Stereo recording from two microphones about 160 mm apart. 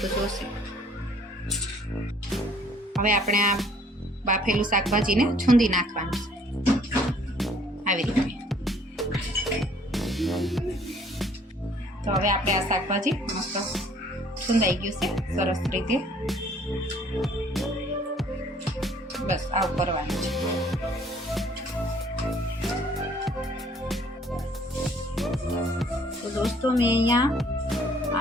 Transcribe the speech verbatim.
તો જોશે. હવે આપણે આ બાફેલું શાકભાજીને છૂંદી નાખવાનું છે આવી રીતે. તો હવે આપણે આ શાકભાજી મસ્ત છૂંદાઈ ગયું છે સરસ રીતે. બસ આવું કરવાનું છે. તો દોસ્તો મેં અહીંયા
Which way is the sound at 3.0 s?
60° right (ahead or behind).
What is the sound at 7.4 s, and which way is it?
Music, centre (ahead or behind).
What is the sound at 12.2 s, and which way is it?
A woman's voice, 55° right (ahead or behind).